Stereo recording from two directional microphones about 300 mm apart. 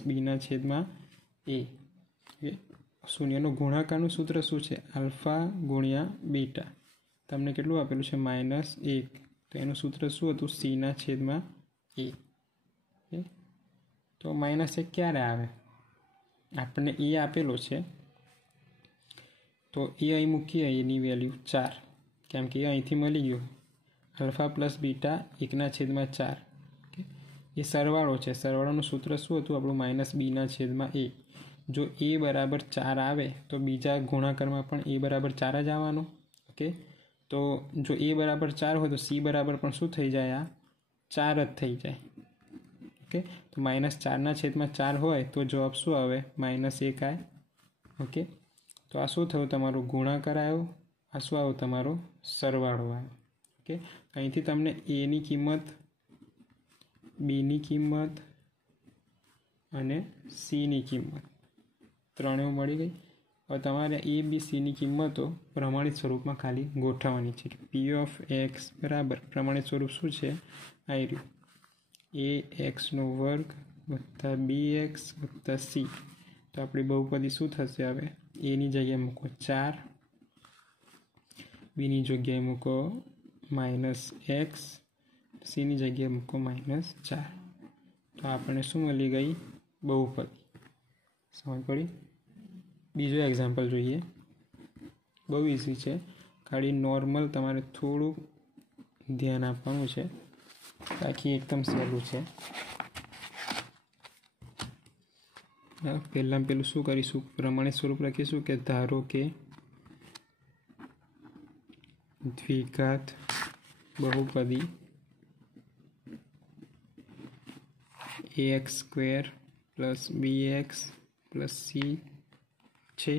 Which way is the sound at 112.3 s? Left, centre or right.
Left.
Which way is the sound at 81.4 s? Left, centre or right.
Left.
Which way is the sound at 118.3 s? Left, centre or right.
Left.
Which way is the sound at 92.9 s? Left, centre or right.
Centre.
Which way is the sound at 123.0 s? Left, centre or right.
Left.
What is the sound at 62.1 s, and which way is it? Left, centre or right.
Speech, centre.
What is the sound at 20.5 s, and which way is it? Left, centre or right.
Speech, centre.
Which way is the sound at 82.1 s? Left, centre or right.
Left.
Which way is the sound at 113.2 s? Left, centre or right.
Centre.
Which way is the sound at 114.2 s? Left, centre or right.
Left.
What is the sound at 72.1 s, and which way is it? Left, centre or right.
Speech, left.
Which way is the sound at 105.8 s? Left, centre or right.
Left.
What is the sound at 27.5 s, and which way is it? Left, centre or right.
Speech, centre.